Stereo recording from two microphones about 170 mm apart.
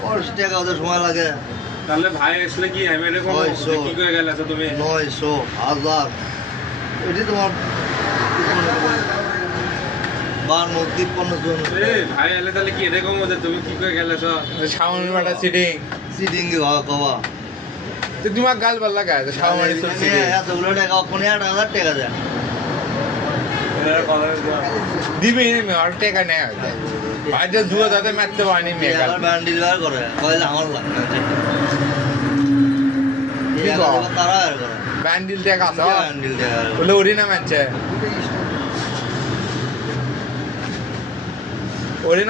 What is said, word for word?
পঞ্চাশ টাকা ওদের সময় লাগে। তাহলে ভাই আসলে কি আমি এরকম কি করে গেল আছো তুমি? নয়শো হাজার এটি তোমার বান্ন তিপ্পান্ন জন ভাই এলে তাহলে কি এরকম ওদের তুমি কি করে গেল আছো? সাউন্ড মাটা সিটিং সিটিং দি ভাগ কবা তো তোমার গাল ভাল লাগা তো সাউন্ড মাটি সিটিং এতগুলো টাকা কোন আট হাজার টাকা দেয় দিবি না আর টাকা নেই আজ দুয়া দাদা মারতে পারি মে গাল বান্ডিল বার করে কইলে আমার লাগে ঠিক আছে তারা আর করে বান্ডিল টাকা আছে বান্ডিল টাকা বলে ওরি না মানছে ওরি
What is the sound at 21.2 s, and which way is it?
Speech, 45° right (ahead or behind).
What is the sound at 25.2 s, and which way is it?
A man's voice, 60° right (ahead or behind).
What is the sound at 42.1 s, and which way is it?
A man's voice, 65° right (ahead or behind).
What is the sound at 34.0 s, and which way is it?
A man's voice, 45° right (ahead or behind).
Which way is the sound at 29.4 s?
45° right (ahead or behind).